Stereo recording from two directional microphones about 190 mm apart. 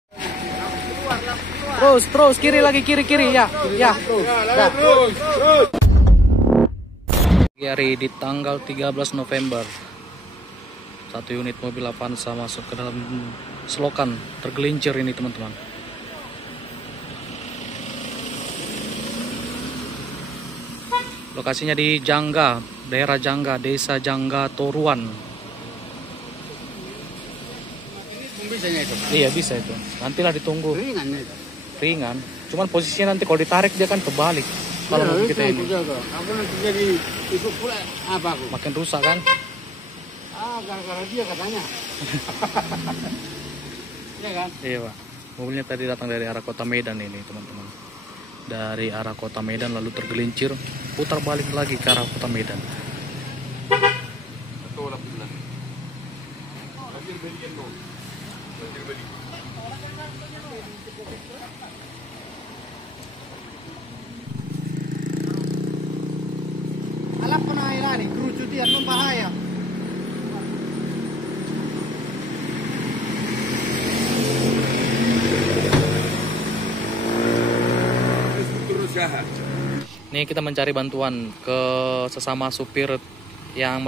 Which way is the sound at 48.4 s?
15° right (ahead or behind).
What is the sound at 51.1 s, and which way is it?
Speech, 10° right (ahead or behind).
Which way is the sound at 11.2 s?
Centre (ahead or behind).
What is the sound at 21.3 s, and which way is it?
Speech, centre (ahead or behind).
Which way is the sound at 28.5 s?
55° right (ahead or behind).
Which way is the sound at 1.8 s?
10° left (ahead or behind).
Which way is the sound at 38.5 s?
20° right (ahead or behind).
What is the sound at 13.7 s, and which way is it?
Speech, centre (ahead or behind).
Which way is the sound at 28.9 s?
30° right (ahead or behind).